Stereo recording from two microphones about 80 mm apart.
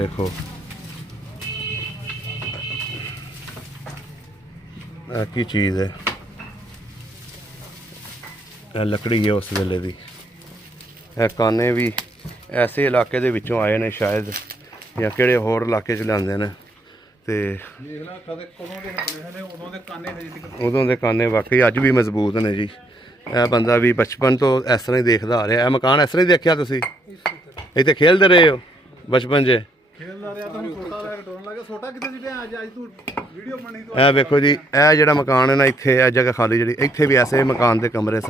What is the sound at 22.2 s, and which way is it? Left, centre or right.
A man's voice, left.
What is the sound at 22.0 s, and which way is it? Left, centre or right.
Speech, left.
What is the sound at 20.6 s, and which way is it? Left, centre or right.
Speech, left.